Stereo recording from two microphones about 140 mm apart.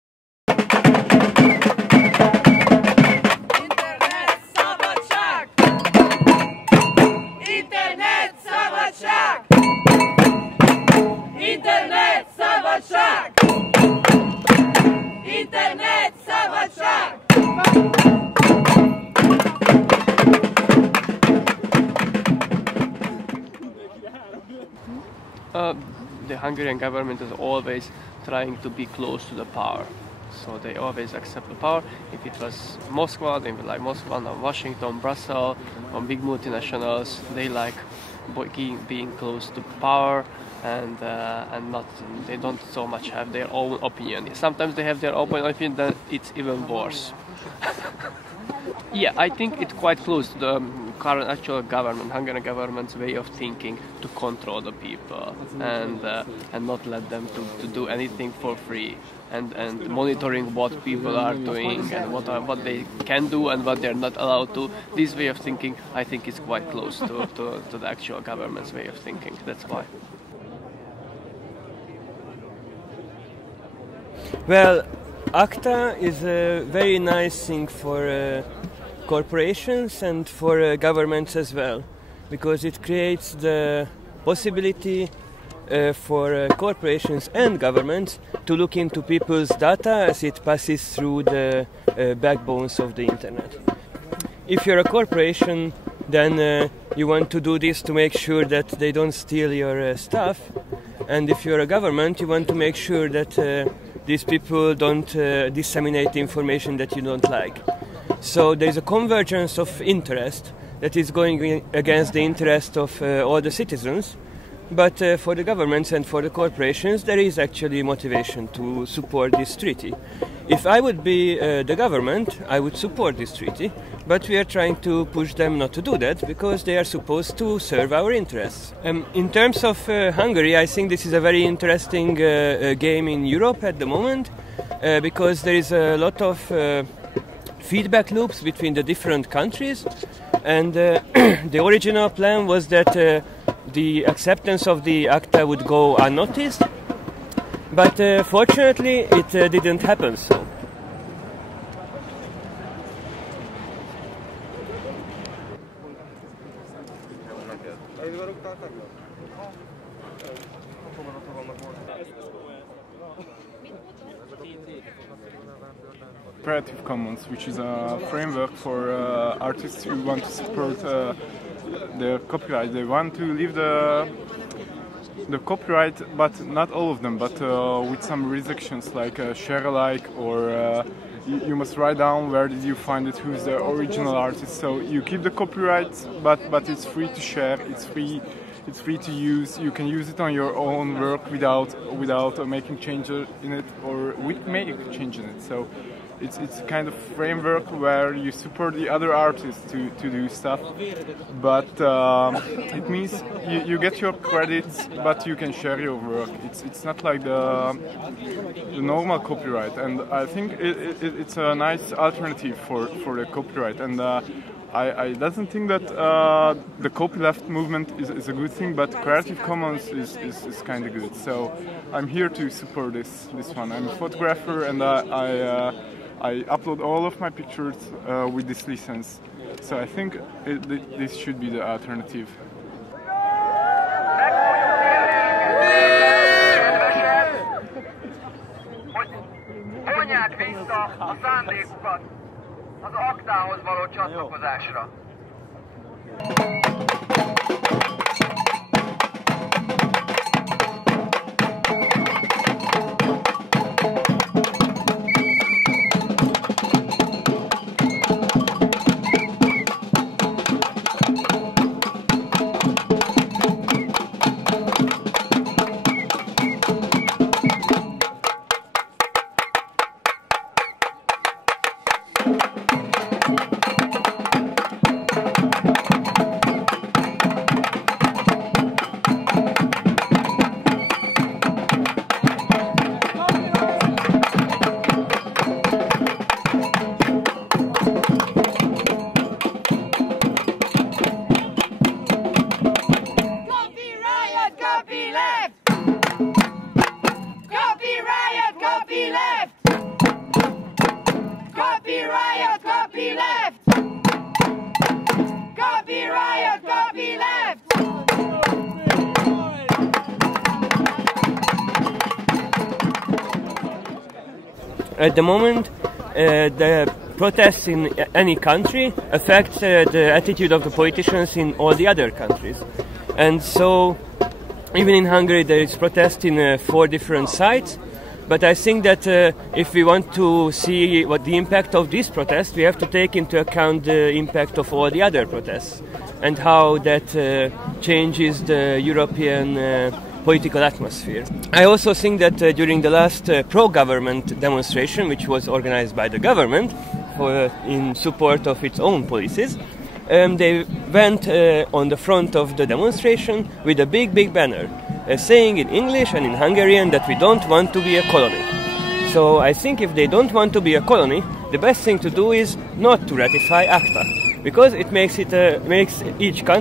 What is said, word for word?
Uh, the Hungarian government is always trying to be close to the power, so they always accept the power. If it was Moscow, they would like Moscow, or Washington, Brussels, or big multinationals. They like being close to power, and uh, and not they don't so much have their own opinion. Sometimes they have their own opinion, then it's even worse. Yeah, I think it's quite close to the um, current actual government, Hungarian government's way of thinking to control the people and uh, and not let them to, to do anything for free, and and monitoring what people are doing and what are, what they can do and what they're not allowed to. This way of thinking, I think, is quite close to, to, to the actual government's way of thinking. That's why. Well, ACTA is a very nice thing for uh, corporations and for uh, governments as well, because it creates the possibility uh, for uh, corporations and governments to look into people's data as it passes through the uh, backbones of the internet. If you're a corporation, then uh, you want to do this to make sure that they don't steal your uh, stuff, and if you're a government, you want to make sure that uh, these people don't uh, disseminate information that you don't like. So there's a convergence of interest that is going against the interest of uh, all the citizens, but uh, for the governments and for the corporations there is actually motivation to support this treaty. If I would be uh, the government, I would support this treaty, but we are trying to push them not to do that because they are supposed to serve our interests. Um, in terms of uh, Hungary, I think this is a very interesting uh, uh, game in Europe at the moment uh, because there is a lot of uh, feedback loops between the different countries, and uh, the original plan was that uh, the acceptance of the ACTA would go unnoticed, but uh, fortunately it uh, didn't happen so. Creative Commons, which is a framework for uh, artists who want to support uh, the copyright. They want to leave the the copyright, but not all of them, but uh, with some restrictions like uh, share alike, or uh, you, you must write down where did you find it, who's the original artist. So you keep the copyright, but but it's free to share. It's free It's free to use. You can use it on your own work without without uh, making changes in it or with making change in it. So it's it's a kind of framework where you support the other artists to to do stuff, but um, it means you, you get your credits, but you can share your work. It's it's not like the, the normal copyright, and I think it, it, it's a nice alternative for for the copyright. And uh, I, I doesn't think that uh, the copyleft movement is, is a good thing, but Creative Commons is, is, is kind of good. So I'm here to support this this one. I'm a photographer, and I I, uh, I upload all of my pictures uh, with this license. So I think it, this should be the alternative. Vonják vissza a szándékukat az aktához való csatlakozásra. At the moment, uh, the protests in any country affects uh, the attitude of the politicians in all the other countries. And so, even in Hungary, there is protest in uh, four different sites. But I think that uh, if we want to see what the impact of this protest, we have to take into account the impact of all the other protests and how that uh, changes the European uh, political atmosphere. I also think that uh, during the last uh, pro-government demonstration, which was organized by the government for, uh, in support of its own policies, um, they went uh, on the front of the demonstration with a big, big banner uh, saying in English and in Hungarian that we don't want to be a colony. So I think if they don't want to be a colony, the best thing to do is not to ratify ACTA, because it makes it uh, makes each country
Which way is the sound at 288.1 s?
35° right (ahead or behind).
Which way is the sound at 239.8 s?
15° right (ahead or behind).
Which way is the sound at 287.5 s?
15° right (ahead or behind).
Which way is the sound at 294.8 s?
10° left (ahead or behind).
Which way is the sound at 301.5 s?
10° left (ahead or behind).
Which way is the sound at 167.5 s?
5° right (ahead or behind).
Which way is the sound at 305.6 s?
10° left (ahead or behind).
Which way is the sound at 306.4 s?
10° left (ahead or behind).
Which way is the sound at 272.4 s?
Centre (ahead or behind).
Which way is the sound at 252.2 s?
5° left (ahead or behind).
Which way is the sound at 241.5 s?
20° right (ahead or behind).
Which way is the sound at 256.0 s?
35° left (ahead or behind).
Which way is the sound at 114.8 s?
5° right (ahead or behind).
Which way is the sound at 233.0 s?
30° left (ahead or behind).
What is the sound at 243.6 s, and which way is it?
A man's voice, 20° right (ahead or behind).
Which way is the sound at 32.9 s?
5° left (ahead or behind).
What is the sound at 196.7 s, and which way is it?
Speech, 10° left (ahead or behind).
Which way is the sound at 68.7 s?
5° left (ahead or behind).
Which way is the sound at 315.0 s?
5° right (ahead or behind).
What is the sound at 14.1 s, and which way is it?
Music, 10° left (ahead or behind).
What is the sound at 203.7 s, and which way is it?
Speech, 5° left (ahead or behind).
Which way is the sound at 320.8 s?
5° right (ahead or behind).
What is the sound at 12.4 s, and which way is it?
Battle cry, 10° left (ahead or behind).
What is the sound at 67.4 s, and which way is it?
Speech, 5° left (ahead or behind).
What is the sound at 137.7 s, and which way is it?
Speech, centre (ahead or behind).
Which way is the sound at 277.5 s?
5° left (ahead or behind).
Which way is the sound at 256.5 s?
40° left (ahead or behind).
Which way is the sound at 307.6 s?
5° right (ahead or behind).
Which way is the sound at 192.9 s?
10° left (ahead or behind).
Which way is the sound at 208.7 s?
Centre (ahead or behind).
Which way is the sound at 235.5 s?
10° left (ahead or behind).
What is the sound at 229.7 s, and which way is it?
Speech, centre (ahead or behind).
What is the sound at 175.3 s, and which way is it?
Speech, centre (ahead or behind).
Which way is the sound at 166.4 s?
5° left (ahead or behind).